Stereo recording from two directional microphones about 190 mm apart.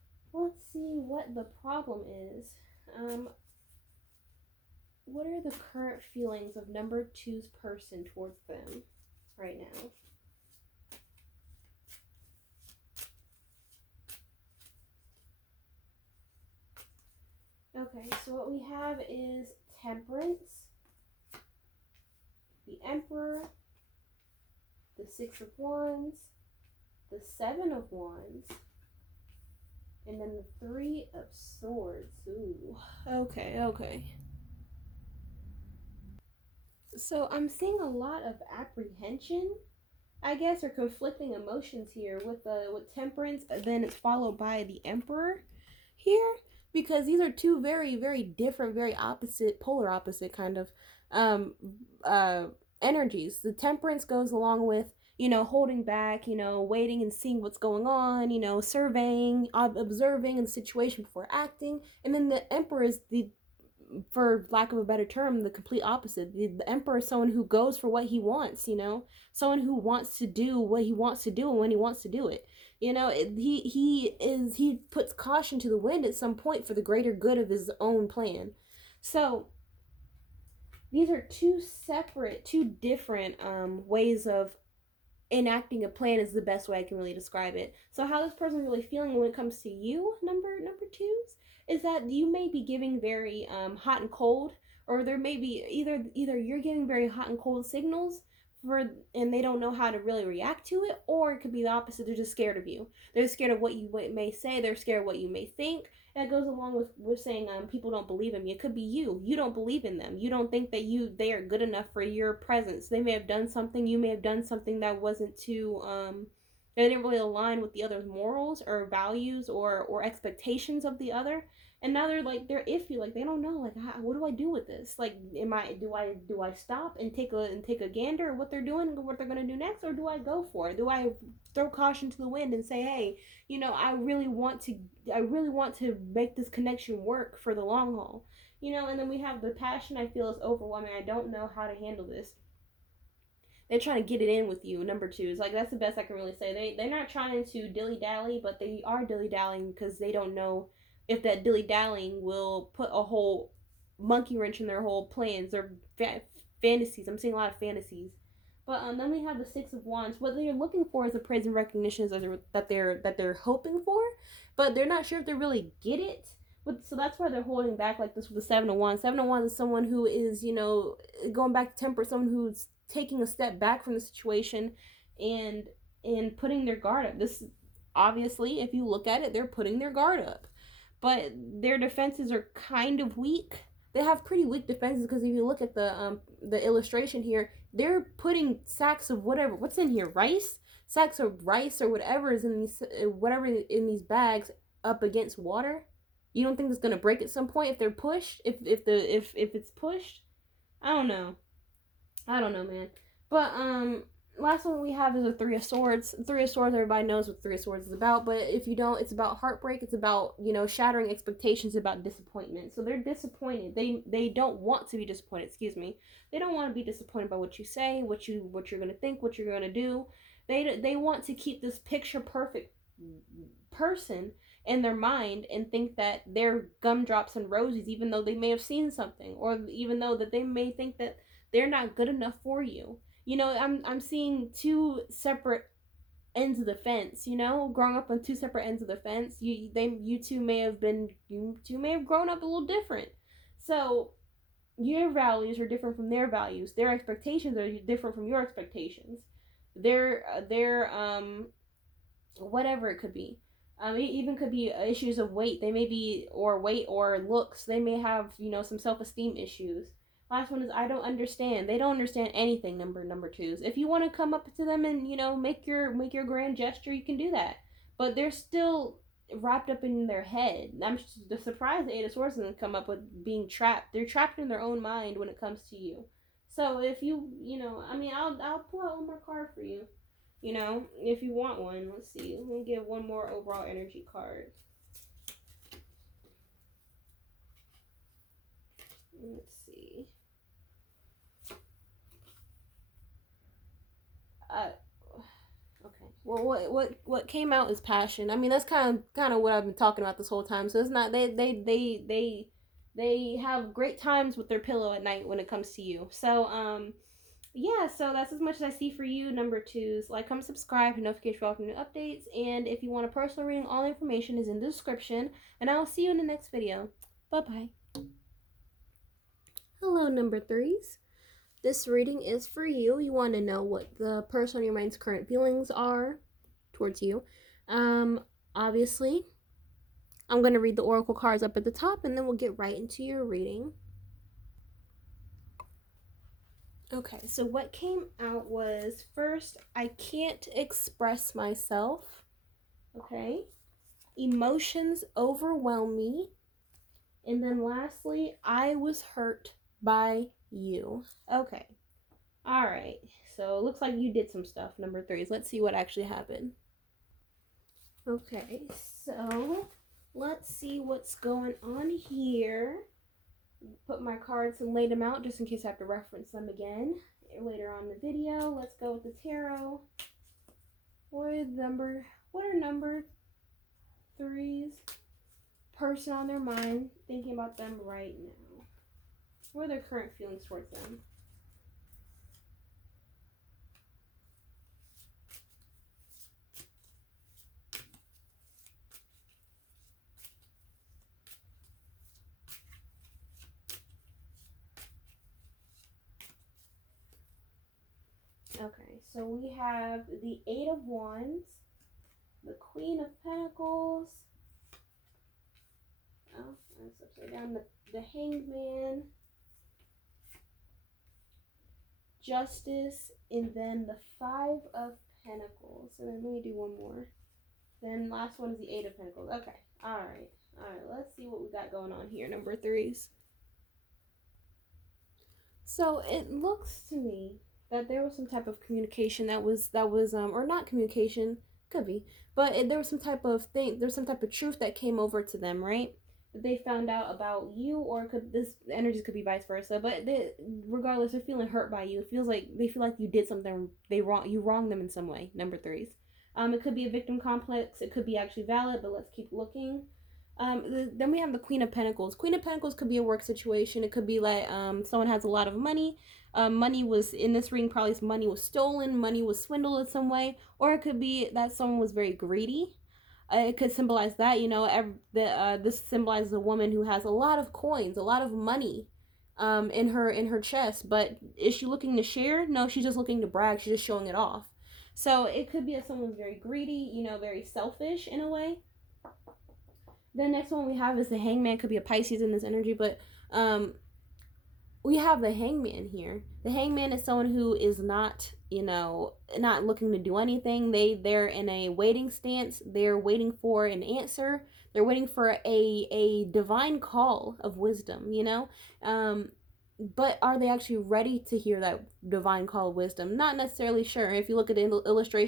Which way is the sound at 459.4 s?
30° right (ahead or behind).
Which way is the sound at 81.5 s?
25° right (ahead or behind).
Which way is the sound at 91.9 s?
30° right (ahead or behind).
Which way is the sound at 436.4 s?
30° right (ahead or behind).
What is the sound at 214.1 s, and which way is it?
Speech, 35° right (ahead or behind).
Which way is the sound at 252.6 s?
30° right (ahead or behind).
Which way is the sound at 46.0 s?
30° right (ahead or behind).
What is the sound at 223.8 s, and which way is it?
Speech, 30° right (ahead or behind).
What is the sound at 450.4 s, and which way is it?
Speech, 35° right (ahead or behind).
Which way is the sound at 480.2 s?
25° right (ahead or behind).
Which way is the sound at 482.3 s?
30° right (ahead or behind).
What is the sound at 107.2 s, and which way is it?
A woman's voice, 30° right (ahead or behind).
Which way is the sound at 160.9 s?
25° right (ahead or behind).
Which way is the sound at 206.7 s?
30° right (ahead or behind).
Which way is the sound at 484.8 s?
25° right (ahead or behind).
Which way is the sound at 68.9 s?
30° right (ahead or behind).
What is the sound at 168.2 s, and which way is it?
Speech, 25° right (ahead or behind).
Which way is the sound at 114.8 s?
35° right (ahead or behind).